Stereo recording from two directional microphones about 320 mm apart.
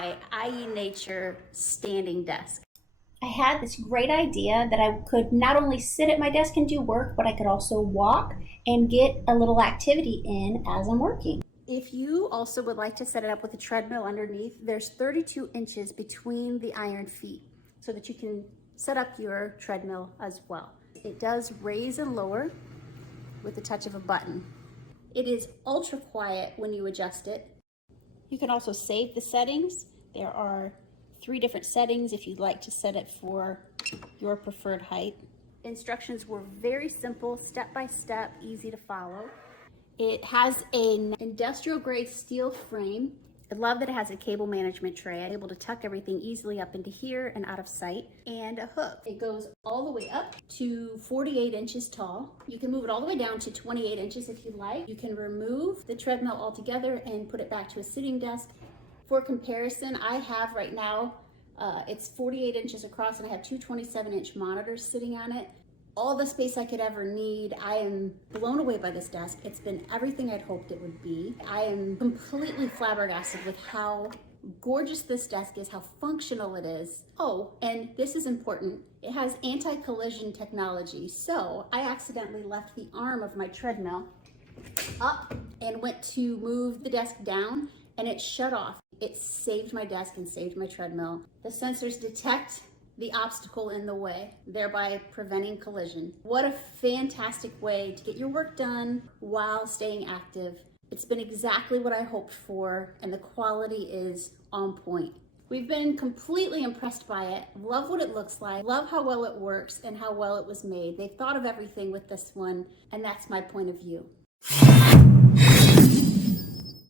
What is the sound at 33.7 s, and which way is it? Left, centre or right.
Cash register, centre.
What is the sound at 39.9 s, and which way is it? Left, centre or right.
A woman's voice, centre.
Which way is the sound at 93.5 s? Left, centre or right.
Centre.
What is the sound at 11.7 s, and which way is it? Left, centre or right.
A woman's voice, centre.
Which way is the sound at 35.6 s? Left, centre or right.
Centre.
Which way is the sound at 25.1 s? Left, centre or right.
Centre.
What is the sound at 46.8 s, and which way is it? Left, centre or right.
A woman's voice, centre.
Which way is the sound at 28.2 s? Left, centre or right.
Centre.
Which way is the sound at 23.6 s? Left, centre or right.
Centre.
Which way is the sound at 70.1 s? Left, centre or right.
Centre.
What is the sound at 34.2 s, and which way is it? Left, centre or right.
A woman's voice, centre.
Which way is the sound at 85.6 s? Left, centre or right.
Centre.